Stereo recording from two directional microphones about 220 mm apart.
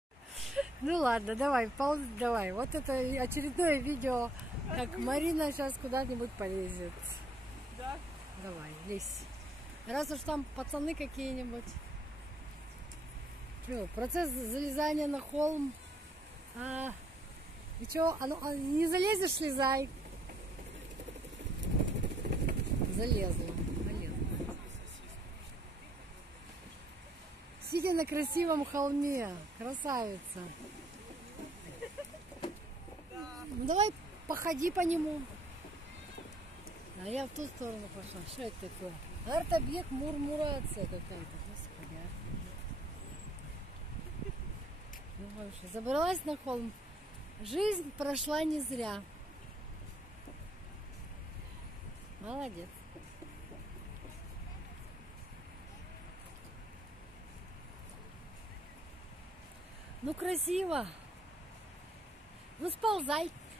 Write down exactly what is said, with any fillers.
Ну ладно, давай, полз, давай. Вот это очередное видео, как Марина сейчас куда-нибудь полезет. Да? Давай, лезь. Раз уж там пацаны какие-нибудь. Что, процесс залезания на холм. А, и что, а ну, а не залезешь, слезай. Залезла, залезла. Сидя на красивом холме, красавица. Ну давай походи по нему. А я в ту сторону пошла. Что это такое? Арт-объект, мурмурация какая-то. Господи, арт-объект. Ну вообще, забралась на холм. Жизнь прошла не зря. Молодец. Ну красиво. Ну сползай.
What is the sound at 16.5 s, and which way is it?
Speech, 5° right (ahead or behind).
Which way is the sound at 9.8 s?
Centre (ahead or behind).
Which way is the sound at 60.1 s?
30° right (ahead or behind).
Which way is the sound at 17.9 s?
15° right (ahead or behind).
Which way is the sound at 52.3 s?
5° right (ahead or behind).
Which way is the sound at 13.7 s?
Centre (ahead or behind).